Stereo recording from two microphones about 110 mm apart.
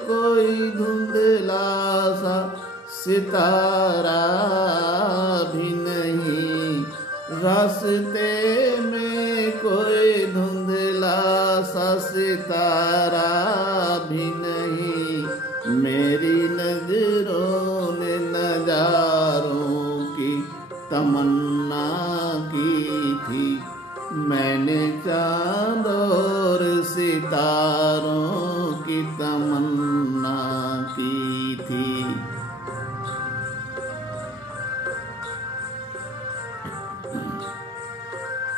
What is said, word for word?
कोई धुंधला सा सितारा भी नहीं, रास्ते में कोई धुंधला सा सितारा भी नहीं। मेरी नजरों ने नजारों की तमन्ना की थी, मैंने चांद और सितारों की तमन्ना की थी।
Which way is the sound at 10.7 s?
35° left (ahead or behind).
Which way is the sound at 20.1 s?
30° left (ahead or behind).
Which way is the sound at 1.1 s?
30° left (ahead or behind).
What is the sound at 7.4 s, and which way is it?
Music, 35° left (ahead or behind).